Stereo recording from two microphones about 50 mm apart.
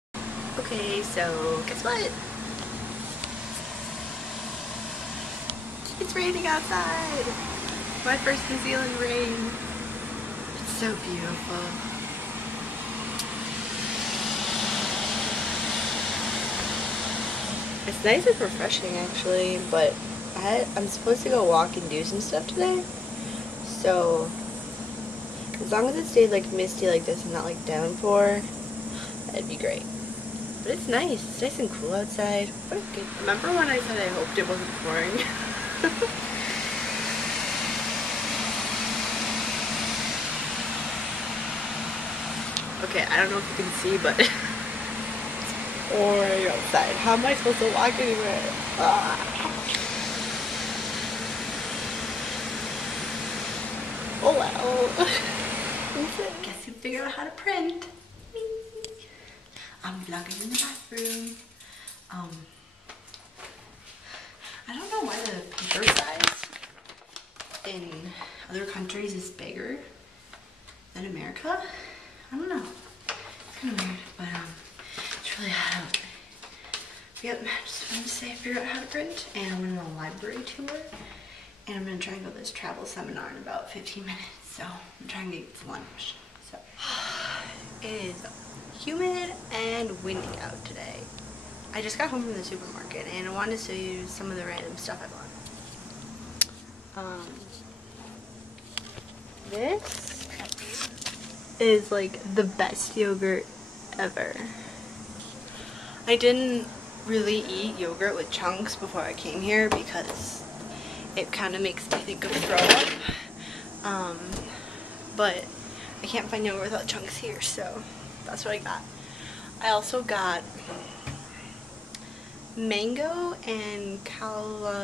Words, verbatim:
Okay, so guess what? It's raining outside! My first New Zealand rain. It's so beautiful. It's nice and refreshing actually, but I, I'm supposed to go walk and do some stuff today. So, as long as it stays like misty like this and not like downpour, that'd be great. But it's nice. It's nice and cool outside. What a good. Remember when I said I hoped it wasn't pouring? Okay, I don't know if you can see, but it's pouring outside. How am I supposed to walk anywhere? Ah. Oh well. Guess who figured out how to print? Me. I'm vlogging in the bathroom. Um, I don't know why the paper size in other countries is bigger than America. I don't know. It's kind of weird, but um, it's really hot out. Yep, just wanted to say I figured out how to print, and I'm on a library tour, and I'm gonna try and go to this travel seminar in about fifteen minutes. So I'm trying to get some lunch. So it is humid and windy out today. I just got home from the supermarket, and I wanted to show you some of the random stuff I bought. Um, this is like the best yogurt ever. I didn't really eat yogurt with chunks before I came here because it kind of makes me think of throw up. Um, but I can't find yogurt without chunks here, so that's what I got. I also got mango and cala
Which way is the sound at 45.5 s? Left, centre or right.
Right.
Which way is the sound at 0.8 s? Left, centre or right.
Centre.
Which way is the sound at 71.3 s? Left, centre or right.
Centre.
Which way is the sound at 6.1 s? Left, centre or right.
Centre.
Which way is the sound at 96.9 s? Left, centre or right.
Left.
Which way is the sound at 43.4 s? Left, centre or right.
Right.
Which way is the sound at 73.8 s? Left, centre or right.
Centre.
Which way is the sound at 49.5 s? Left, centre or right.
Left.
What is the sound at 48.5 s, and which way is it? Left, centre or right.
Air conditioning, right.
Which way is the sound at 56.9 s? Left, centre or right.
Centre.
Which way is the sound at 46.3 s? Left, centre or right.
Right.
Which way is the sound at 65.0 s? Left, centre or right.
Centre.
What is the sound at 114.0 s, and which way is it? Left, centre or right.
Speech, right.